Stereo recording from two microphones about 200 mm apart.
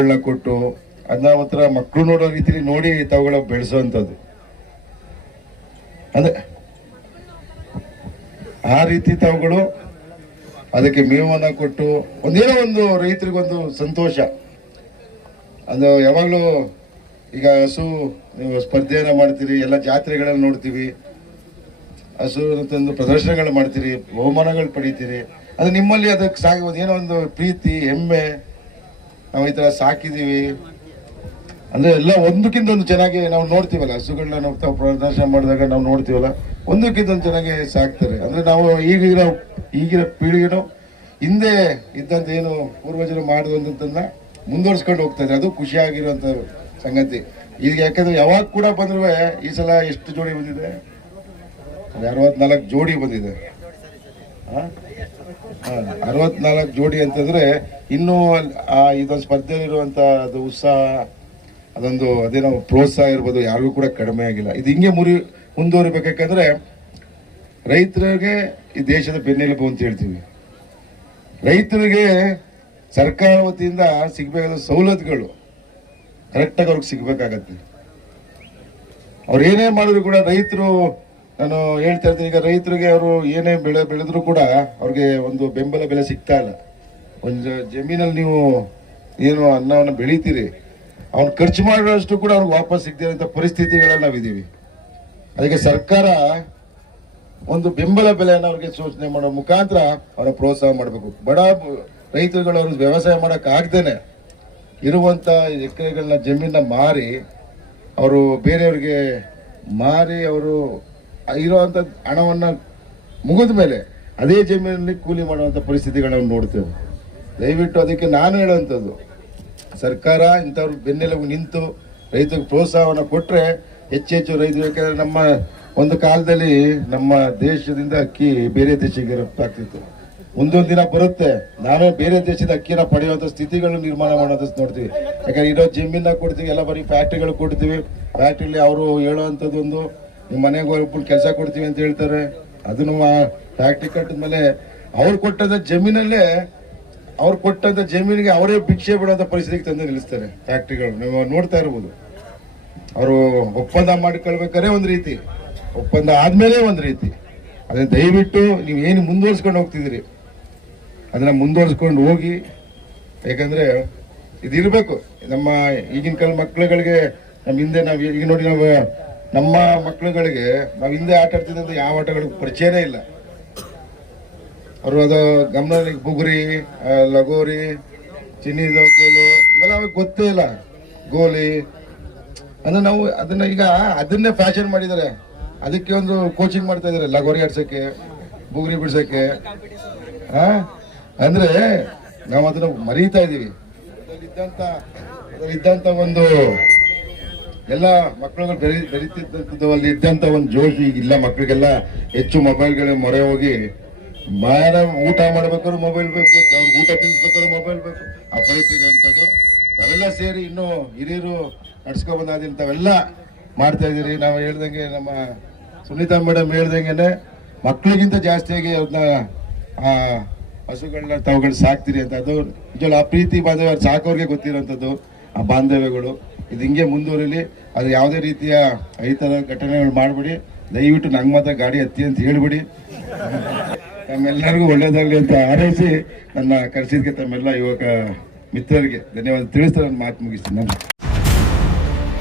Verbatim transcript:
ಕೊಟ್ಟು ಅದನ್ನ ಒಂಥರ ಮಕ್ಕಳು ನೋಡೋ ರೀತಿಲಿ ನೋಡಿ ತಗೊಳ್ಳೋ ಬೆಳೆಸುವಂಥದ್ದು. ಅದೇ ಆ ರೀತಿ ತಾವುಗಳು ಅದಕ್ಕೆ ಮೇವನ್ನ ಕೊಟ್ಟು ಒಂದೇನೋ ಒಂದು ರೈತರಿಗೊಂದು ಸಂತೋಷ. ಅದು ಯಾವಾಗಲೂ ಈಗ ಹಸು ನೀವು ಸ್ಪರ್ಧೆಯನ್ನು ಮಾಡ್ತೀರಿ, ಎಲ್ಲ ಜಾತ್ರೆಗಳನ್ನು ನೋಡ್ತೀವಿ, ಹಸು ತಂದು ಪ್ರದರ್ಶನಗಳು ಮಾಡ್ತೀರಿ, ಬಹುಮಾನಗಳು ಪಡಿತೀರಿ. ಅದು ನಿಮ್ಮಲ್ಲಿ ಅದಕ್ಕೆ ಸಾಗಿ ಏನೋ ಒಂದು ಪ್ರೀತಿ ಹೆಮ್ಮೆ, ನಾವು ಈ ಥರ ಸಾಕಿದ್ದೀವಿ ಅಂದರೆ ಎಲ್ಲ ಒಂದಕ್ಕಿಂತ ಒಂದು ಚೆನ್ನಾಗಿ ನಾವು ನೋಡ್ತೀವಲ್ಲ. ಹಸುಗಳನ್ನ ನಾವು ತಾವು ಪ್ರದರ್ಶನ ಮಾಡಿದಾಗ ನಾವು ನೋಡ್ತೀವಲ್ಲ, ಒಂದಕ್ಕಿಂತ ಒಂದು ಚೆನ್ನಾಗಿ ಸಾಕ್ತಾರೆ. ಅಂದರೆ ನಾವು ಈಗಿನ ಈಗಿನ ಪೀಳಿಗೆನೂ ಹಿಂದೆ ಇದ್ದಂಥ ಏನು ಪೂರ್ವಜರು ಮಾಡುವಂಥದ್ದನ್ನ ಮುಂದುವರ್ಸ್ಕೊಂಡು ಹೋಗ್ತಾ ಇದ್ದಾರೆ. ಅದು ಖುಷಿಯಾಗಿರುವಂಥ ಸಂಗತಿ. ಈಗ ಯಾಕಂದ್ರೆ ಯಾವಾಗ ಕೂಡ ಬಂದ್ರೂ ಈ ಸಲ ಎಷ್ಟು ಜೋಡಿ ಬಂದಿದೆ? ಅರವತ್ನಾಲ್ಕು ಜೋಡಿ ಬಂದಿದೆ. ಅರವತ್ನಾಲ್ಕು ಜೋಡಿ ಅಂತಂದ್ರೆ ಇನ್ನೂ ಇದೊಂದು ಸ್ಪರ್ಧೆ ಇರುವಂತ ಅದು ಉತ್ಸಾಹ, ಅದೊಂದು ಅದೇನೋ ಪ್ರೋತ್ಸಾಹ ಇರ್ಬೋದು, ಯಾರಿಗೂ ಕೂಡ ಕಡಿಮೆ ಆಗಿಲ್ಲ. ಇದು ಹಿಂಗೆ ಮುರಿ ಮುಂದುವರಿಬೇಕಂದ್ರೆ ರೈತರಿಗೆ ಈ ದೇಶದ ಬೆನ್ನೆಲುಬು ಅಂತ ಹೇಳ್ತೀವಿ. ರೈತರಿಗೆ ಸರ್ಕಾರ ವತಿಯಿಂದ ಸಿಗಬೇಕಾದ ಸವಲತ್ತುಗಳು ಕರೆಕ್ಟಾಗಿ ಅವ್ರಿಗೆ ಸಿಗ್ಬೇಕಾಗತ್ತೆ. ಅವ್ರು ಏನೇ ಮಾಡಿದ್ರು ಕೂಡ ರೈತರು, ನಾನು ಹೇಳ್ತಾ ಇರ್ತೀನಿ, ಈಗ ರೈತರಿಗೆ ಅವರು ಏನೇ ಬೆಳೆ ಬೆಳೆದ್ರು ಕೂಡ ಅವ್ರಿಗೆ ಒಂದು ಬೆಂಬಲ ಬೆಲೆ ಸಿಗ್ತಾ ಇಲ್ಲ. ಒಂದು ಜಮೀನಲ್ಲಿ ನೀವು ಏನು ಅನ್ನವನ್ನು ಬೆಳಿತೀರಿ, ಅವ್ನು ಖರ್ಚು ಮಾಡೋಷ್ಟು ಕೂಡ ಅವ್ರಿಗೆ ವಾಪಸ್ ಸಿಗದಿರೋಂಥ ಪರಿಸ್ಥಿತಿಗಳಲ್ಲಿ ನಾವಿದ್ದೀವಿ. ಅದಕ್ಕೆ ಸರ್ಕಾರ ಒಂದು ಬೆಂಬಲ ಬೆಲೆಯನ್ನು ಅವ್ರಿಗೆ ಸೂಚನೆ ಮಾಡೋ ಮುಖಾಂತರ ಅವರ ಪ್ರೋತ್ಸಾಹ ಮಾಡಬೇಕು. ಬಡ ರೈತರುಗಳು ಅವ್ರಿಗೆ ವ್ಯವಸಾಯ ಮಾಡೋಕೆ ಆಗ್ದೇನೆ ಇರುವಂಥ ಎಕರೆಗಳನ್ನ ಜಮೀನನ್ನ ಮಾರಿ ಅವರು ಬೇರೆಯವ್ರಿಗೆ ಮಾರಿ ಅವರು ಇರುವಂಥ ಹಣವನ್ನು ಮುಗಿದ ಮೇಲೆ ಅದೇ ಜಮೀನಲ್ಲಿ ಕೂಲಿ ಮಾಡುವಂಥ ಪರಿಸ್ಥಿತಿಗಳನ್ನ ನೋಡ್ತೇವೆ. ದಯವಿಟ್ಟು ಅದಕ್ಕೆ ನಾನು ಹೇಳುವಂಥದ್ದು, ಸರ್ಕಾರ ಇಂಥವ್ರು ಬೆನ್ನೆಲುಬು ನಿಂತು ರೈತರಿಗೆ ಪ್ರೋತ್ಸಾಹವನ್ನು ಕೊಟ್ಟರೆ ಹೆಚ್ಚು ಹೆಚ್ಚು ರೈತರು. ಯಾಕಂದರೆ ನಮ್ಮ ಒಂದು ಕಾಲದಲ್ಲಿ ನಮ್ಮ ದೇಶದಿಂದ ಅಕ್ಕಿ ಬೇರೆ ದೇಶಕ್ಕೆ ರಫ್ತಾಗ್ತಿತ್ತು. ಮುಂದೊಂದು ದಿನ ಬರುತ್ತೆ ನಾವೇ ಬೇರೆ ದೇಶದ ಅಕ್ಕಿನ ಪಡೆಯುವಂಥ ಸ್ಥಿತಿಗಳನ್ನು ನಿರ್ಮಾಣ ಮಾಡೋದು ನೋಡ್ತೀವಿ. ಯಾಕಂದ್ರೆ ಇರೋ ಜಮೀನ ಕೊಡ್ತೀವಿ, ಎಲ್ಲ ಬರೀ ಫ್ಯಾಕ್ಟ್ರಿಗಳು ಕೊಡ್ತೀವಿ. ಫ್ಯಾಕ್ಟ್ರಿಲಿ ಅವರು ಹೇಳುವಂಥದ್ದು ಒಂದು, ನಿಮ್ಮ ಮನೆಗೆ ಹೋಗ್ಬಿಟ್ಟು ಕೆಲಸ ಕೊಡ್ತೀವಿ ಅಂತ ಹೇಳ್ತಾರೆ. ಅದನ್ನು ಫ್ಯಾಕ್ಟ್ರಿ ಕಟ್ಟಿದ ಮೇಲೆ ಅವ್ರು ಕೊಟ್ಟಂಥ ಜಮೀನಲ್ಲೇ ಅವ್ರು ಕೊಟ್ಟಂಥ ಜಮೀನಿಗೆ ಅವರೇ ಭಿಕ್ಷೆ ಬಿಡುವಂಥ ಪರಿಸ್ಥಿತಿಗೆ ತಂದು ನಿಲ್ಲಿಸ್ತಾರೆ ಫ್ಯಾಕ್ಟ್ರಿಗಳು. ನೀವು ನೋಡ್ತಾ ಇರ್ಬೋದು. ಅವರು ಒಪ್ಪಂದ ಮಾಡಿಕೊಳ್ಬೇಕಾದ್ರೆ ಒಂದು ರೀತಿ, ಒಪ್ಪಂದ ಆದಮೇಲೆ ಒಂದು ರೀತಿ. ಅದನ್ನ ದಯವಿಟ್ಟು ನೀವು ಏನು ಮುಂದುವರ್ಸ್ಕೊಂಡು ಹೋಗ್ತಿದ್ದೀರಿ ಅದನ್ನು ಮುಂದುವರ್ಸ್ಕೊಂಡು ಹೋಗಿ. ಯಾಕಂದರೆ ಇದಿರಬೇಕು. ನಮ್ಮ ಈಗಿನ ಕಾಲ ಮಕ್ಕಳುಗಳಿಗೆ ನಮ್ಮ ಹಿಂದೆ ನಾವು ಈಗ ನೋಡಿ, ನಾವು ನಮ್ಮ ಮಕ್ಕಳುಗಳಿಗೆ ನಾವು ಹಿಂದೆ ಆಟ ಆಡ್ತಿದ್ದಂಥ ಯಾವ ಆಟಗಳಿಗೆ ಪರಿಚಯನೇ ಇಲ್ಲ. ಅವರು ಅದು ಗಮನ ಬುಗುರಿ, ಲಗೋರಿ, ಚಿನ್ನಿದ ಕೋಲು ಇವೆಲ್ಲ ಅವ್ರಿಗೆ ಗೊತ್ತೇ ಇಲ್ಲ. ಗೋಲಿ ಅಂದರೆ ನಾವು ಅದನ್ನ ಈಗ ಅದನ್ನೇ ಫ್ಯಾಷನ್ ಮಾಡಿದ್ದಾರೆ. ಅದಕ್ಕೆ ಒಂದು ಕೋಚಿಂಗ್ ಮಾಡ್ತಾ ಇದ್ದಾರೆ, ಲಗೋರಿ ಆಡ್ಸೋಕ್ಕೆ, ಬುಗುರಿ ಬಿಡ್ಸೋಕ್ಕೆ. ಹಾಂ ಅಂದರೆ ನಾವು ಅದನ್ನು ಮರೀತಾ ಇದ್ದೀವಿ. ಅದರಲ್ಲಿದ್ದಂಥ ಅದರಲ್ಲಿದ್ದಂಥ ಒಂದು ಎಲ್ಲ ಮಕ್ಕಳುಗಳು ಬೆರಿ ಬೆರೀತಿದ್ದಂಥದ್ದು ಅಲ್ಲಿ ಇದ್ದಂಥ ಒಂದು ಜೋಶ್ ಈಗ ಇಲ್ಲ. ಮಕ್ಕಳಿಗೆಲ್ಲ ಹೆಚ್ಚು ಮೊಬೈಲ್ಗಳ ಮೊರೆ ಹೋಗಿ ಮಾರ ಊಟ ಮಾಡ್ಬೇಕಾದ್ರು ಮೊಬೈಲ್ ಬೇಕು, ಅವ್ರಿಗೆ ಊಟ ತಿನ್ಸ್ಬೇಕಾದ್ರು ಮೊಬೈಲ್ ಬೇಕು, ಆ ಪರಿಸ್ಥಿತಿ ಅಂಥದ್ದು. ಅವೆಲ್ಲ ಸೇರಿ ಇನ್ನೂ ಹಿರಿಯರು ನಡ್ಸ್ಕೊ ಬಂದಾದಿಂಥವೆಲ್ಲ ಮಾಡ್ತಾ ಇದ್ದೀರಿ. ನಾವು ಹೇಳ್ದಂಗೆ ನಮ್ಮ ಸುನೀತಾ ಮೇಡಮ್ ಹೇಳ್ದಂಗೆ ಮಕ್ಕಳಿಗಿಂತ ಜಾಸ್ತಿಯಾಗಿ ಅದನ್ನ ಆ ಹಸುಗಳನ್ನ ತಾವುಗಳು ಸಾಕ್ತೀರಿ ಅಂತ. ಅದು ನಿಜವಲ್ಲ ಆ ಪ್ರೀತಿ ಬಾಂಧವ್ಯ ಸಾಕೋರಿಗೆ ಗೊತ್ತಿರೋಂಥದ್ದು ಆ ಬಾಂಧವ್ಯಗಳು. ಇದು ಹಿಂಗೆ ಮುಂದುವರಿಲಿ. ಅದು ಯಾವುದೇ ರೀತಿಯ ಈ ಥರ ಘಟನೆಗಳು ಮಾಡಬೇಡಿ. ದಯವಿಟ್ಟು ನಂಗೆ ಮಾತ್ರ ಗಾಡಿ ಹತ್ತಿ ಅಂತ ಹೇಳ್ಬಿಡಿ. ತಮ್ಮೆಲ್ಲರಿಗೂ ಒಳ್ಳೇದಾಗಲಿ ಅಂತ ಹಾರೈಸಿ ನನ್ನ ಕರೆಸಿದ್ದಕ್ಕೆ ತಮ್ಮೆಲ್ಲ ಯುವಕ ಮಿತ್ರರಿಗೆ ಧನ್ಯವಾದ ತಿಳಿಸ್ತಾ ನನ್ನ ಮಾತು ಮುಗಿಸ್ತೀನಿ.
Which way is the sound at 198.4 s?
45° right (ahead or behind).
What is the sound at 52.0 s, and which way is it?
Speech, 45° right (ahead or behind).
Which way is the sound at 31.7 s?
40° right (ahead or behind).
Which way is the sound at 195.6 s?
45° right (ahead or behind).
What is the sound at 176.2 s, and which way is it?
A man's voice, 45° right (ahead or behind).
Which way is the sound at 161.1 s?
50° right (ahead or behind).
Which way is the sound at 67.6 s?
45° right (ahead or behind).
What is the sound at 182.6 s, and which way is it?
A man's voice, 45° right (ahead or behind).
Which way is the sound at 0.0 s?
45° right (ahead or behind).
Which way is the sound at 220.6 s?
45° right (ahead or behind).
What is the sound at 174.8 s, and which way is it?
Speech, 45° right (ahead or behind).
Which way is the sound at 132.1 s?
40° right (ahead or behind).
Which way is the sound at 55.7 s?
45° right (ahead or behind).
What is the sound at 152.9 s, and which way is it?
A man's voice, 45° right (ahead or behind).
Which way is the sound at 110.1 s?
45° right (ahead or behind).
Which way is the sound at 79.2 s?
45° right (ahead or behind).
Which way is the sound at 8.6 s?
40° right (ahead or behind).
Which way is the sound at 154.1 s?
45° right (ahead or behind).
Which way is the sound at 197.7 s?
45° right (ahead or behind).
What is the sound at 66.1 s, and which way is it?
Speech, 45° right (ahead or behind).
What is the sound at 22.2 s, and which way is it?
A man's voice, 45° right (ahead or behind).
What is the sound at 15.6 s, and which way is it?
Speech, 45° right (ahead or behind).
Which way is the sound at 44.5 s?
45° right (ahead or behind).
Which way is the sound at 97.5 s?
50° right (ahead or behind).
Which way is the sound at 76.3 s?
45° right (ahead or behind).